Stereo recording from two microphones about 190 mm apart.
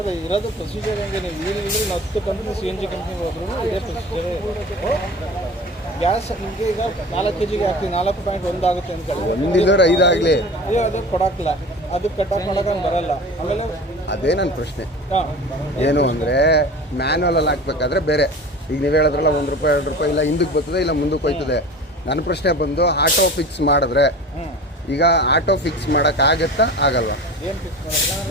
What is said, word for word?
ಇರೋದು ಪ್ರೊಸೀಜರ್ ಹೆಂಗೆ ನೀವು ಇಲ್ಲಿ ಹತ್ತು ಕಂಪ್ನಿ ಸಿ ಎನ್ ಜಿ ಕಂಪ್ನಿಗೆ ಹೋದ್ರು ಇದೇ ಪ್ರೊಸೀಜರೇ ಗ್ಯಾಸ್ ನಿಮಗೆ ಈಗ ನಾಲ್ಕು ಕೆ ಜಿಗೆ ಹಾಕ್ತೀವಿ ನಾಲ್ಕು ಪಾಯಿಂಟ್ ಒಂದು ಆಗುತ್ತೆ ಅಂತ ಹೇಳಿ ಐದು ಆಗಲಿ ಅಯ್ಯೋ ಅದು ಕೊಡೋಕ್ಕಿಲ್ಲ ಅದು ಕಟಾಕ್ ಮಾಡೋಕೆ ಬರಲ್ಲ ಆಮೇಲೆ ಅದೇ ನನ್ನ ಪ್ರಶ್ನೆ ಏನು ಅಂದರೆ ಮ್ಯಾನ್ಯಲಲ್ಲಿ ಹಾಕ್ಬೇಕಾದ್ರೆ ಬೇರೆ ಈಗ ನೀವು ಹೇಳಿದ್ರಲ್ಲ ಒಂದು ರೂಪಾಯಿ ಎರಡು ರೂಪಾಯಿ ಇಲ್ಲ ಹಿಂದಕ್ಕೆ ಬರ್ತದೆ ಇಲ್ಲ ಮುಂದಕ್ಕೆ ಹೋಯ್ತದೆ ನನ್ನ ಪ್ರಶ್ನೆ ಬಂದು ಆಟೋ ಫಿಕ್ಸ್ ಮಾಡಿದ್ರೆ ಈಗ ಆಟೋ ಫಿಕ್ಸ್ ಮಾಡೋಕ್ಕಾಗತ್ತಾ ಆಗಲ್ಲ ಏನು ಫಿಕ್ಸ್ ಮಾಡೋದು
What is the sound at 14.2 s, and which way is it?
Speech, 65° left (ahead or behind).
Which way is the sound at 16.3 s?
60° left (ahead or behind).